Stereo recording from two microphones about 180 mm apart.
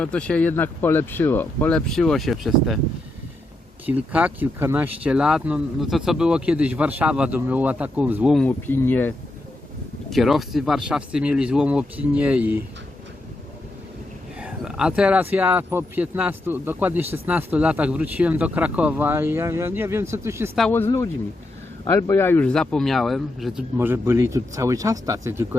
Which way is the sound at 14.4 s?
5° right (ahead or behind).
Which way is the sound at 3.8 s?
5° right (ahead or behind).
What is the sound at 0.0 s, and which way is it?
Speech, 5° left (ahead or behind).